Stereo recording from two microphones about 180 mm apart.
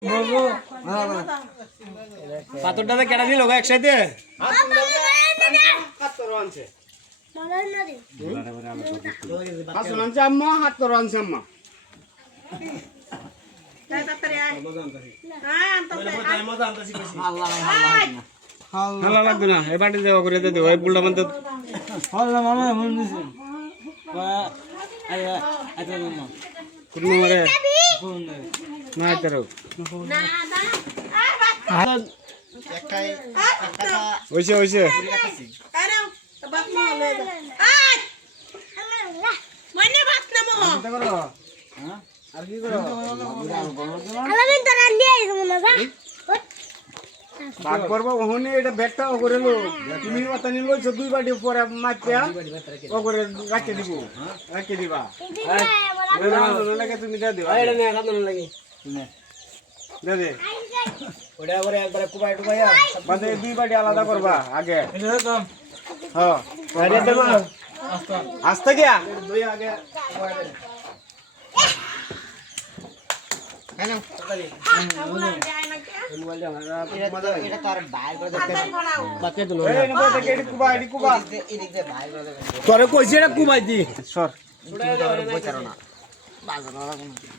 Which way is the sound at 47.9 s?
10° left (ahead or behind).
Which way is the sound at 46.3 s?
40° right (ahead or behind).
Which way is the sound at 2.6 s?
65° right (ahead or behind).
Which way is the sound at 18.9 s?
75° right (ahead or behind).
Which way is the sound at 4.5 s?
70° right (ahead or behind).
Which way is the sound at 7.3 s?
75° right (ahead or behind).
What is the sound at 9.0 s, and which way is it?
Speech, 90° right.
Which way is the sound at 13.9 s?
65° right (ahead or behind).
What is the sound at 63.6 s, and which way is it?
Speech, 40° left (ahead or behind).